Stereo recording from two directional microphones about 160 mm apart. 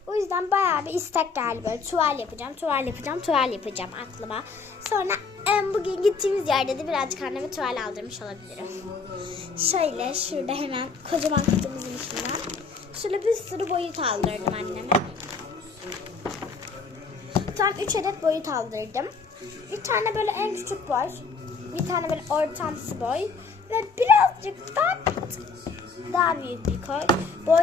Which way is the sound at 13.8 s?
35° right (ahead or behind).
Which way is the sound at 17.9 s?
20° right (ahead or behind).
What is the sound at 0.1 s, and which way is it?
A woman's voice, 15° right (ahead or behind).